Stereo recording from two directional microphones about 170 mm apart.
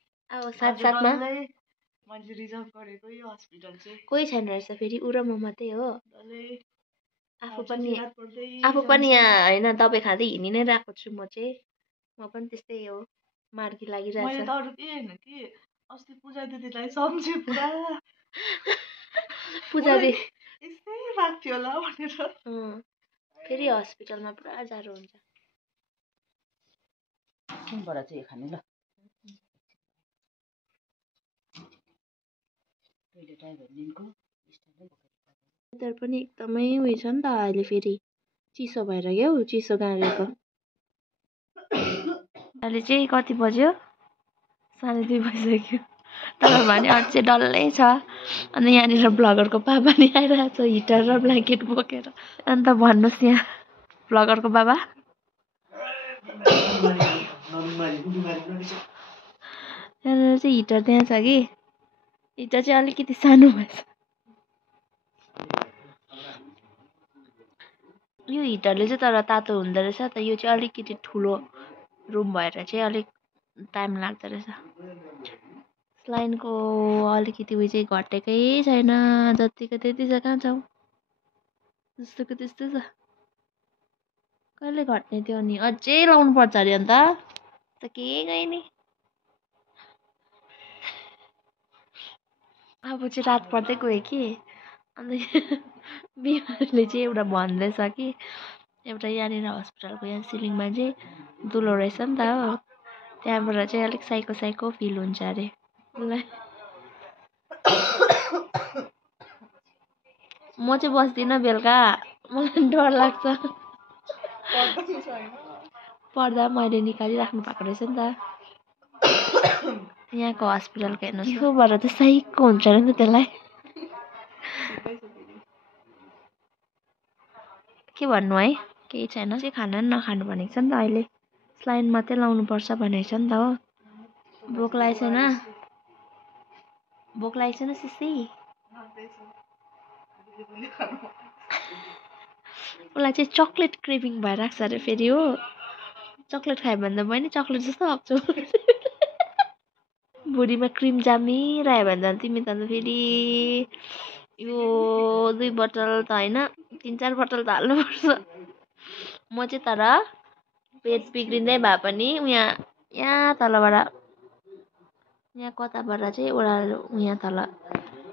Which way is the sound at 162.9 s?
20° left (ahead or behind).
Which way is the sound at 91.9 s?
25° left (ahead or behind).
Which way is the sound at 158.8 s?
5° right (ahead or behind).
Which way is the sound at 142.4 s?
15° left (ahead or behind).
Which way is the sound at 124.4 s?
5° right (ahead or behind).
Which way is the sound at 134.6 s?
30° left (ahead or behind).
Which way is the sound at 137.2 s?
35° left (ahead or behind).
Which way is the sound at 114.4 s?
15° left (ahead or behind).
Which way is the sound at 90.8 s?
30° left (ahead or behind).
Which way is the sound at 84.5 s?
65° left (ahead or behind).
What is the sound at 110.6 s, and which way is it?
A woman's voice, 15° left (ahead or behind).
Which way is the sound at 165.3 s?
30° left (ahead or behind).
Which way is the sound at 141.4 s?
35° left (ahead or behind).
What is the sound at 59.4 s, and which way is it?
A woman's voice, 5° left (ahead or behind).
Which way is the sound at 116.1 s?
20° left (ahead or behind).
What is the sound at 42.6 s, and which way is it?
A woman's voice, 10° left (ahead or behind).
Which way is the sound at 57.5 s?
25° right (ahead or behind).